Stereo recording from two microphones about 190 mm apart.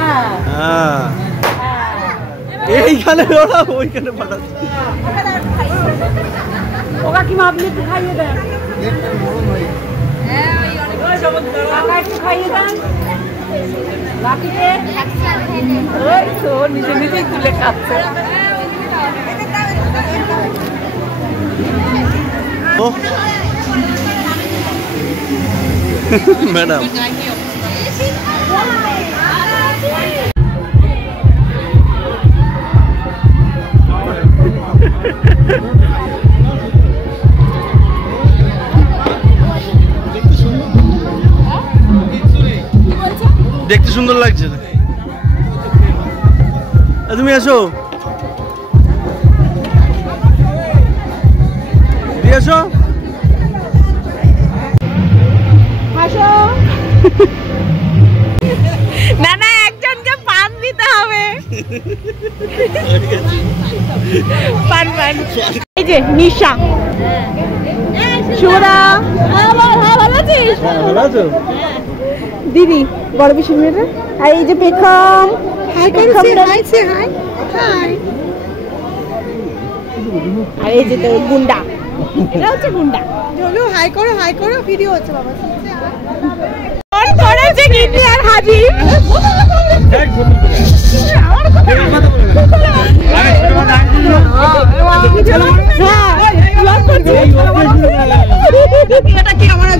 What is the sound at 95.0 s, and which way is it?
Speech, 45° left (ahead or behind).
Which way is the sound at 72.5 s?
10° left (ahead or behind).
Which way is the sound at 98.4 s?
25° left (ahead or behind).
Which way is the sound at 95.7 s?
20° left (ahead or behind).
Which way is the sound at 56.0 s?
30° right (ahead or behind).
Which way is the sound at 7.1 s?
5° left (ahead or behind).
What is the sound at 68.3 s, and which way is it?
Speech, 5° left (ahead or behind).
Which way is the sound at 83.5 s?
40° left (ahead or behind).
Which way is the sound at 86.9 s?
Centre (ahead or behind).